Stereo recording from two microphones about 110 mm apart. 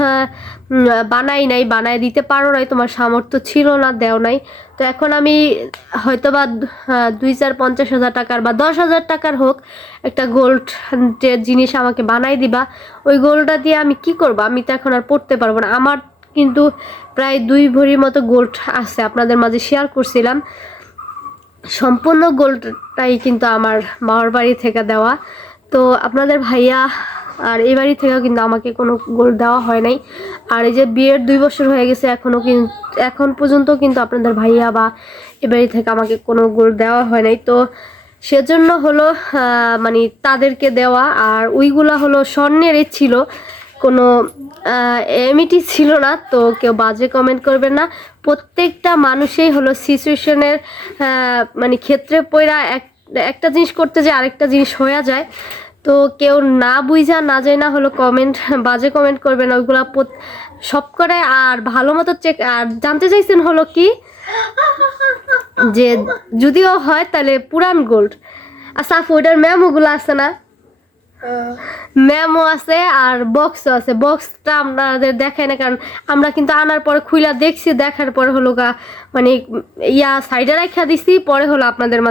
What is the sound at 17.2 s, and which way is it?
Speech, 5° left (ahead or behind).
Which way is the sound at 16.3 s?
15° left (ahead or behind).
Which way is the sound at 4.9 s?
20° left (ahead or behind).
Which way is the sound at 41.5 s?
10° left (ahead or behind).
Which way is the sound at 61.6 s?
5° left (ahead or behind).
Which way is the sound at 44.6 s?
5° left (ahead or behind).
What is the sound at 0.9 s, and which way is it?
Speech, 5° left (ahead or behind).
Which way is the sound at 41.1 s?
15° left (ahead or behind).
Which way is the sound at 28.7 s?
25° left (ahead or behind).